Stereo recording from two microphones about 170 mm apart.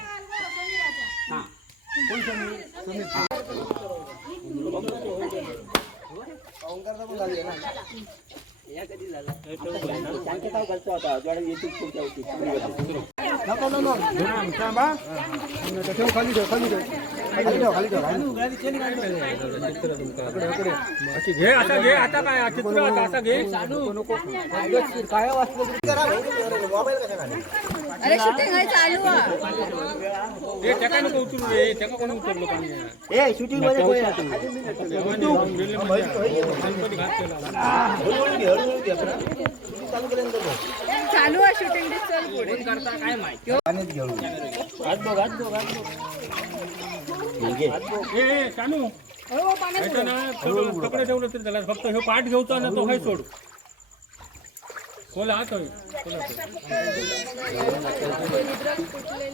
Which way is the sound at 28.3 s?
65° left (ahead or behind).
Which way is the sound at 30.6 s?
75° left (ahead or behind).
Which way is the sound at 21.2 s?
75° left (ahead or behind).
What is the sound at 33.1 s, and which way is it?
A man's voice, 20° left (ahead or behind).